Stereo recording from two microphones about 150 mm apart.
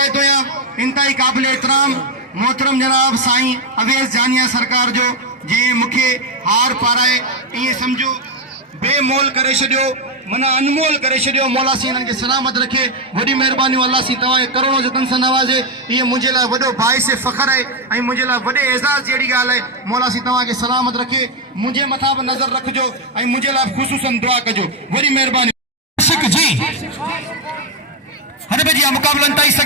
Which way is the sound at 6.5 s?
60° right (ahead or behind).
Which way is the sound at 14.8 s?
35° right (ahead or behind).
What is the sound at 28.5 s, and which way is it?
A man's voice, 55° left (ahead or behind).